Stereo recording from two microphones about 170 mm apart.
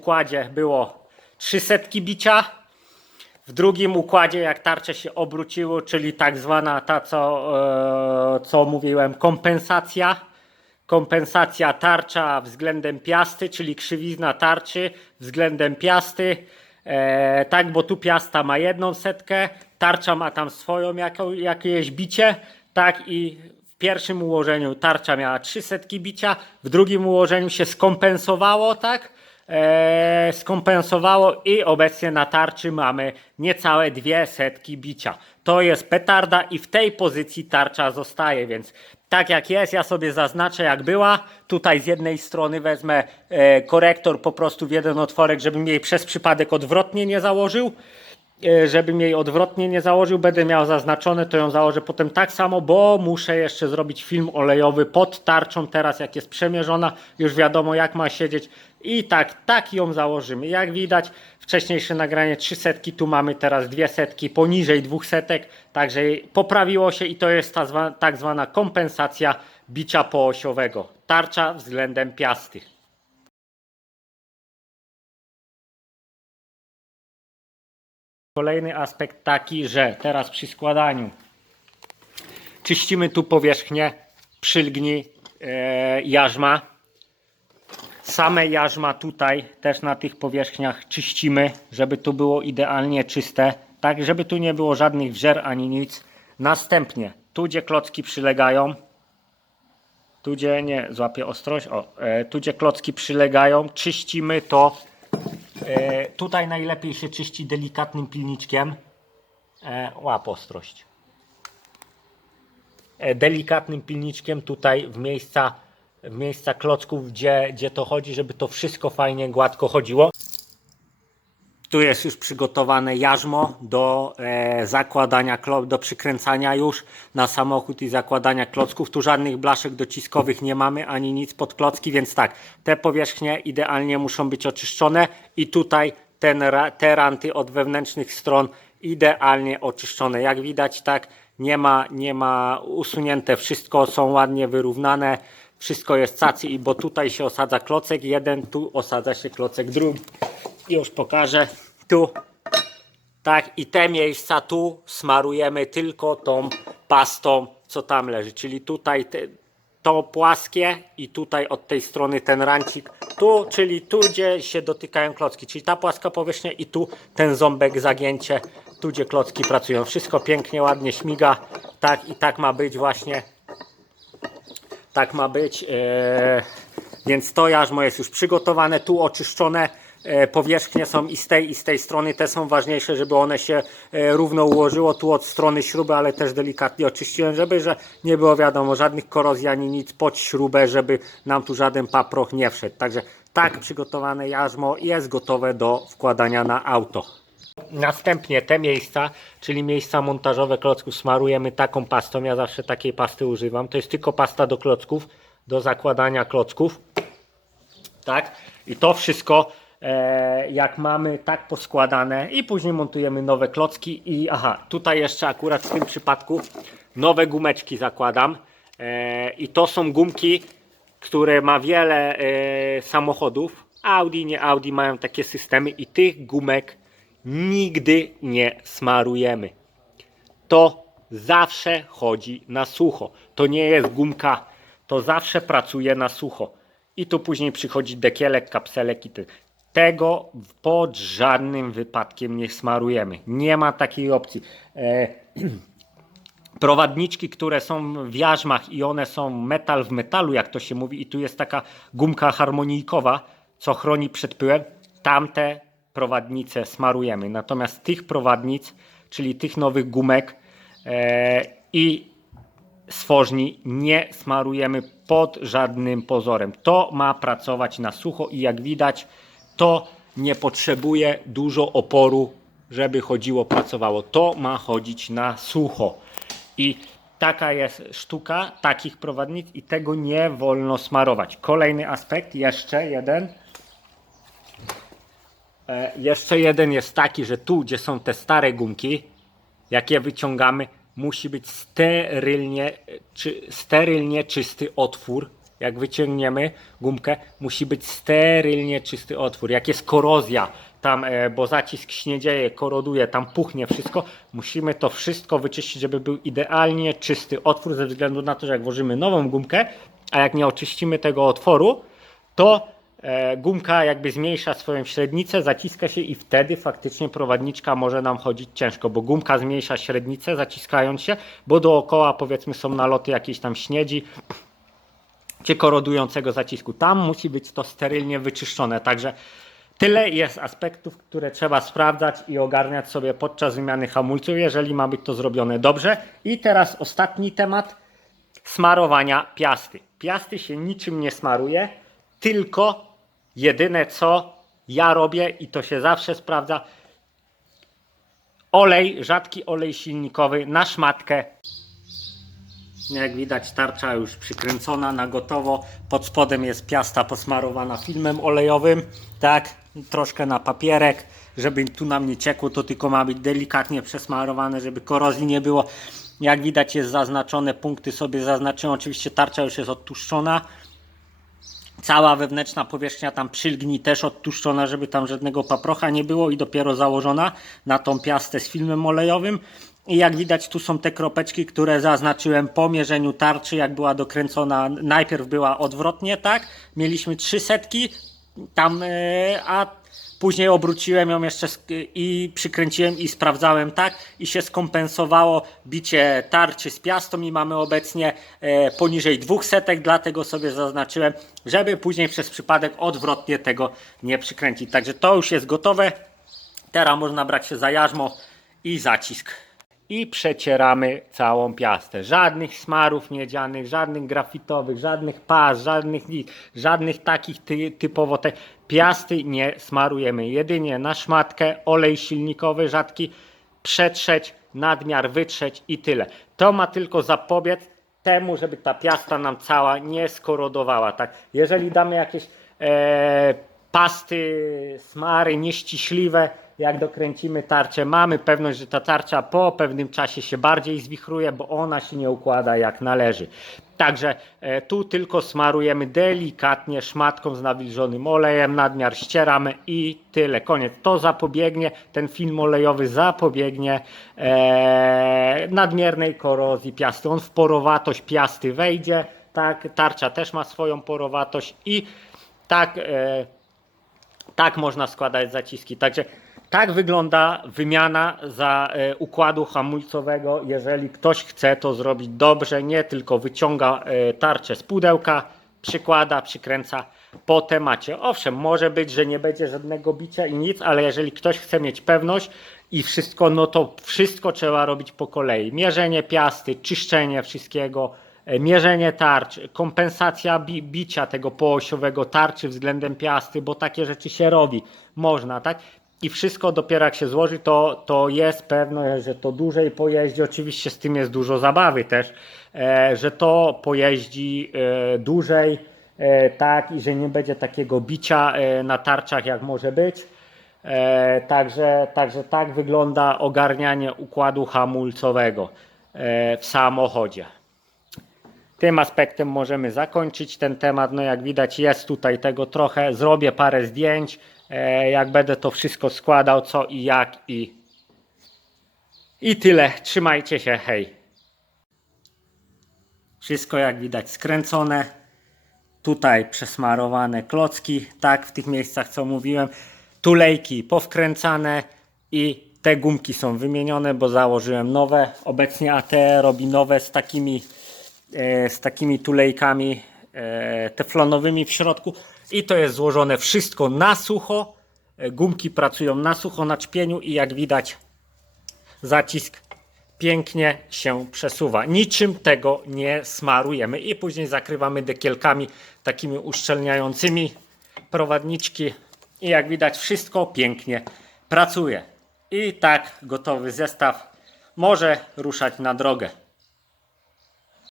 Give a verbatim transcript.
układzie było trzy setki bicia. W drugim układzie, jak tarcze się obróciły, czyli tak zwana ta, co, e, co mówiłem, kompensacja. Kompensacja tarcza względem piasty, czyli krzywizna tarczy względem piasty. E, tak, bo tu piasta ma jedną setkę, tarcza ma tam swoją jako, jakieś bicie. Tak, i w pierwszym ułożeniu tarcza miała trzy setki bicia, w drugim ułożeniu się skompensowało, tak? E, skompensowało i obecnie na tarczy mamy niecałe dwie setki bicia. To jest petarda i w tej pozycji tarcza zostaje, więc tak jak jest, ja sobie zaznaczę jak była. Tutaj z jednej strony wezmę e, korektor po prostu w jeden otworek, żebym jej przez przypadek odwrotnie nie założył. E, żebym jej odwrotnie nie założył, będę miał zaznaczone, to ją założę potem tak samo, bo muszę jeszcze zrobić film olejowy pod tarczą teraz, jak jest przemierzona, już wiadomo jak ma siedzieć. I tak, tak ją założymy. Jak widać, wcześniejsze nagranie trzy setki, tu mamy teraz dwie setki poniżej dwóch setek, także poprawiło się i to jest ta zwa, tak zwana kompensacja bicia poosiowego. Tarcza względem piasty. Kolejny aspekt taki, że teraz przy składaniu czyścimy tu powierzchnię przylgni e, jarzma. Same jarzma tutaj też na tych powierzchniach czyścimy, żeby tu było idealnie czyste, tak żeby tu nie było żadnych wżer ani nic. Następnie tu gdzie klocki przylegają, tu gdzie nie złapię ostrość, o, e, tu gdzie klocki przylegają, czyścimy to. E, tutaj najlepiej się czyści delikatnym pilniczkiem, e, łap ostrość. E, delikatnym pilniczkiem tutaj w miejsca w miejsca klocków, gdzie, gdzie to chodzi, żeby to wszystko fajnie, gładko chodziło. Tu jest już przygotowane jarzmo do e, zakładania, do przykręcania już na samochód i zakładania klocków. Tu żadnych blaszek dociskowych nie mamy, ani nic pod klocki, więc tak, te powierzchnie idealnie muszą być oczyszczone i tutaj ten, te ranty od wewnętrznych stron idealnie oczyszczone. Jak widać, tak, nie ma, nie ma usunięte, wszystko są ładnie wyrównane. Wszystko jest cacy, i bo tutaj się osadza klocek jeden, tu osadza się klocek drugi. Już pokażę. Tu. Tak, i te miejsca tu smarujemy tylko tą pastą, co tam leży. Czyli tutaj te, to płaskie i tutaj od tej strony ten rancik. Tu, czyli tu, gdzie się dotykają klocki. Czyli ta płaska powierzchnia i tu ten ząbek, zagięcie. Tu, gdzie klocki pracują. Wszystko pięknie, ładnie śmiga. Tak, i tak ma być właśnie. Tak ma być, yy, więc to jarzmo jest już przygotowane, tu oczyszczone, yy, powierzchnie są i z tej i z tej strony, te są ważniejsze, żeby one się yy, równo ułożyło, tu od strony śruby, ale też delikatnie oczyściłem, żeby że nie było wiadomo żadnych korozji ani nic pod śrubę, żeby nam tu żaden paproch nie wszedł. Także tak przygotowane jarzmo jest gotowe do wkładania na auto. Następnie te miejsca, czyli miejsca montażowe klocków, smarujemy taką pastą. Ja zawsze takiej pasty używam. To jest tylko pasta do klocków, do zakładania klocków. Tak? I to wszystko e, jak mamy tak poskładane i później montujemy nowe klocki. I aha, tutaj jeszcze akurat w tym przypadku nowe gumeczki zakładam. E, I to są gumki, które ma wiele e, samochodów. Audi, nie Audi mają takie systemy i tych gumek nigdy nie smarujemy. To zawsze chodzi na sucho. To nie jest gumka, to zawsze pracuje na sucho. I tu później przychodzi dekielek, kapselek i ty. Tego pod żadnym wypadkiem nie smarujemy. Nie ma takiej opcji. E, prowadniczki, które są w jarzmach i one są metal w metalu, jak to się mówi, i tu jest taka gumka harmonijkowa, co chroni przed pyłem, tamte prowadnice smarujemy. Natomiast tych prowadnic, czyli tych nowych gumek e, i stworzni nie smarujemy pod żadnym pozorem. To ma pracować na sucho i jak widać, to nie potrzebuje dużo oporu, żeby chodziło, pracowało. To ma chodzić na sucho. I taka jest sztuka takich prowadnic i tego nie wolno smarować. Kolejny aspekt, jeszcze jeden. E, jeszcze jeden jest taki, że tu, gdzie są te stare gumki, jak je wyciągamy, musi być sterylnie czy, sterylnie czysty otwór. Jak wyciągniemy gumkę, musi być sterylnie czysty otwór. Jak jest korozja, tam, bo zacisk śniedzieje, koroduje, tam puchnie wszystko, musimy to wszystko wyczyścić, żeby był idealnie czysty otwór, ze względu na to, że jak włożymy nową gumkę, a jak nie oczyścimy tego otworu, to e, gumka jakby zmniejsza swoją średnicę, zaciska się i wtedy faktycznie prowadniczka może nam chodzić ciężko, bo gumka zmniejsza średnicę, zaciskając się, bo dookoła powiedzmy są naloty jakiejś tam śniedzi, czy korodującego zacisku. Tam musi być to sterylnie wyczyszczone. Także tyle jest aspektów, które trzeba sprawdzać i ogarniać sobie podczas wymiany hamulców, jeżeli ma być to zrobione dobrze. I teraz ostatni temat, smarowania piasty. Piasty się niczym nie smaruje, tylko jedyne co ja robię i to się zawsze sprawdza, olej, rzadki olej silnikowy na szmatkę. Jak widać, tarcza już przykręcona na gotowo. Pod spodem jest piasta posmarowana filmem olejowym. Tak, troszkę na papierek, żeby tu nam nie ciekło. To tylko ma być delikatnie przesmarowane, żeby korozji nie było. Jak widać, jest zaznaczone, punkty sobie zaznaczyłem. Oczywiście tarcza już jest odtłuszczona. Cała wewnętrzna powierzchnia tam przylgni też odtłuszczona, żeby tam żadnego paprocha nie było i dopiero założona na tą piastę z filmem olejowym. I jak widać, tu są te kropeczki, które zaznaczyłem po mierzeniu tarczy, jak była dokręcona. Najpierw była odwrotnie, tak? Mieliśmy trzy setki, tam, yy, a później obróciłem ją jeszcze i przykręciłem i sprawdzałem, tak? I się skompensowało bicie tarczy z piastą i mamy obecnie yy, poniżej dwóch setek, dlatego sobie zaznaczyłem, żeby później przez przypadek odwrotnie tego nie przykręcić. Także to już jest gotowe. Teraz można brać się za jarzmo i zacisk. I przecieramy całą piastę. Żadnych smarów miedzianych, żadnych grafitowych, żadnych pas, żadnych, żadnych takich ty, typowo te piasty nie smarujemy. Jedynie na szmatkę, olej silnikowy rzadki, przetrzeć, nadmiar wytrzeć i tyle. To ma tylko zapobiec temu, żeby ta piasta nam cała nie skorodowała. Tak? Jeżeli damy jakieś e, pasty, smary nieściśliwe, jak dokręcimy tarczę, mamy pewność, że ta tarcza po pewnym czasie się bardziej zwichruje, bo ona się nie układa jak należy. Także e, tu tylko smarujemy delikatnie szmatką z nawilżonym olejem, nadmiar ścieramy i tyle, koniec. To zapobiegnie, ten film olejowy zapobiegnie e, nadmiernej korozji piasty. On w porowatość piasty wejdzie, tak, tarcza też ma swoją porowatość i tak, e, tak można składać zaciski. Także tak wygląda wymiana za e, układu hamulcowego. Jeżeli ktoś chce to zrobić dobrze, nie tylko wyciąga e, tarczę z pudełka, przykłada, przykręca po temacie. Owszem, może być, że nie będzie żadnego bicia i nic, ale jeżeli ktoś chce mieć pewność i wszystko, no to wszystko trzeba robić po kolei. Mierzenie piasty, czyszczenie wszystkiego, e, mierzenie tarcz, kompensacja bi bicia tego poosiowego tarczy względem piasty, bo takie rzeczy się robi. Można, tak? I wszystko dopiero jak się złoży, to, to jest pewność, że to dłużej pojeździ. Oczywiście z tym jest dużo zabawy też, e, że to pojeździ e, dłużej, e, tak, i że nie będzie takiego bicia e, na tarczach, jak może być. E, także, także tak wygląda ogarnianie układu hamulcowego e, w samochodzie. Tym aspektem możemy zakończyć ten temat. No jak widać, jest tutaj tego trochę. Zrobię parę zdjęć, e, jak będę to wszystko składał, co i jak i, i tyle. Trzymajcie się, hej. Wszystko jak widać skręcone. Tutaj przesmarowane klocki, tak, w tych miejscach co mówiłem. Tulejki powkręcane i te gumki są wymienione, bo założyłem nowe. Obecnie A T E robi nowe z takimi z takimi tulejkami teflonowymi w środku i to jest złożone wszystko na sucho. Gumki pracują na sucho na czpieniu i jak widać zacisk pięknie się przesuwa. Niczym tego nie smarujemy i później zakrywamy dekielkami takimi uszczelniającymi prowadniczki i jak widać wszystko pięknie pracuje. I tak gotowy zestaw może ruszać na drogę.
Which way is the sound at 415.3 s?
5° left (ahead or behind).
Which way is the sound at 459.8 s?
5° left (ahead or behind).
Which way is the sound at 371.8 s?
Centre (ahead or behind).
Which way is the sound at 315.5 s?
15° left (ahead or behind).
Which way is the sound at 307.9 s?
Centre (ahead or behind).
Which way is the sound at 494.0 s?
35° left (ahead or behind).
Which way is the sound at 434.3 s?
20° left (ahead or behind).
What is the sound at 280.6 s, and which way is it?
Speech, centre (ahead or behind).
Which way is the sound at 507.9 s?
5° left (ahead or behind).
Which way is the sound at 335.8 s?
15° right (ahead or behind).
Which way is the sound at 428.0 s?
25° left (ahead or behind).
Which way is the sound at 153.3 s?
Centre (ahead or behind).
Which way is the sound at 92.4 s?
Centre (ahead or behind).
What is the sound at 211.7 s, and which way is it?
Speech, 15° right (ahead or behind).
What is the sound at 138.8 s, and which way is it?
Speech, 5° left (ahead or behind).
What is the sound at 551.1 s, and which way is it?
Speech, 40° left (ahead or behind).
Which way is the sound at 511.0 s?
20° left (ahead or behind).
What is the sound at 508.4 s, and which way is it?
Speech, centre (ahead or behind).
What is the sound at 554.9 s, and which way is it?
Speech, 10° left (ahead or behind).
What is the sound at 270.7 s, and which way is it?
Speech, 5° right (ahead or behind).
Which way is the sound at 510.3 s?
5° left (ahead or behind).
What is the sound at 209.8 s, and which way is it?
Speech, 15° left (ahead or behind).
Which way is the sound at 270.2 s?
20° right (ahead or behind).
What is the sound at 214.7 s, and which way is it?
Speech, 5° left (ahead or behind).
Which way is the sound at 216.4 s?
Centre (ahead or behind).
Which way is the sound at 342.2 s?
Centre (ahead or behind).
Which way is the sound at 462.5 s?
5° left (ahead or behind).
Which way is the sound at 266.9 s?
10° left (ahead or behind).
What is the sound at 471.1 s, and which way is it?
Speech, centre (ahead or behind).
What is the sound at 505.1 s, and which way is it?
Speech, 20° left (ahead or behind).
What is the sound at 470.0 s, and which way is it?
Speech, 20° left (ahead or behind).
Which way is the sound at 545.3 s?
55° left (ahead or behind).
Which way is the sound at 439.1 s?
10° right (ahead or behind).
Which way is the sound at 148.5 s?
25° left (ahead or behind).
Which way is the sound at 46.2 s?
Centre (ahead or behind).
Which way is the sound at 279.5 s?
10° right (ahead or behind).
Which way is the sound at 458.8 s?
20° left (ahead or behind).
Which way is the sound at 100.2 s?
Centre (ahead or behind).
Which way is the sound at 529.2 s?
Centre (ahead or behind).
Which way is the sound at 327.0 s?
35° left (ahead or behind).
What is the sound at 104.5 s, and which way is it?
Speech, 10° right (ahead or behind).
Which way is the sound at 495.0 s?
5° left (ahead or behind).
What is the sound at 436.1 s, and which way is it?
Speech, 20° left (ahead or behind).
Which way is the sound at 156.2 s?
20° left (ahead or behind).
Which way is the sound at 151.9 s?
10° left (ahead or behind).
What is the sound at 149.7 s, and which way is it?
Speech, 50° left (ahead or behind).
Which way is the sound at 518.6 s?
5° right (ahead or behind).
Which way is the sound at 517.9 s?
Centre (ahead or behind).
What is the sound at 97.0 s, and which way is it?
Speech, 5° right (ahead or behind).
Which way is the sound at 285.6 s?
20° left (ahead or behind).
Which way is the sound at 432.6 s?
5° left (ahead or behind).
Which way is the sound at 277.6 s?
5° left (ahead or behind).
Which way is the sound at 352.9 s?
10° left (ahead or behind).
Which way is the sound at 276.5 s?
10° left (ahead or behind).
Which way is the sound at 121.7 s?
15° left (ahead or behind).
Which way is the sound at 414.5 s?
25° left (ahead or behind).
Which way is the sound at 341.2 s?
20° left (ahead or behind).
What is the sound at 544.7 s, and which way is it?
Speech, 30° left (ahead or behind).